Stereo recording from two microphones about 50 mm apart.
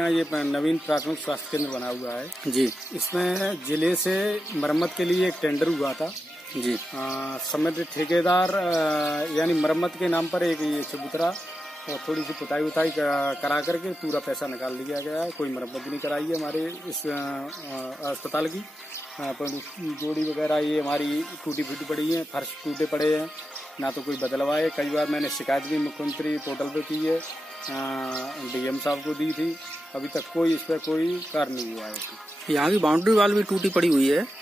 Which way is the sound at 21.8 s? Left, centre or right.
Centre.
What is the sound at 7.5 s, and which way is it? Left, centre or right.
Speech, centre.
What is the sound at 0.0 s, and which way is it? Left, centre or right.
Speech, centre.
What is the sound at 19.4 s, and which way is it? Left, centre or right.
Speech, left.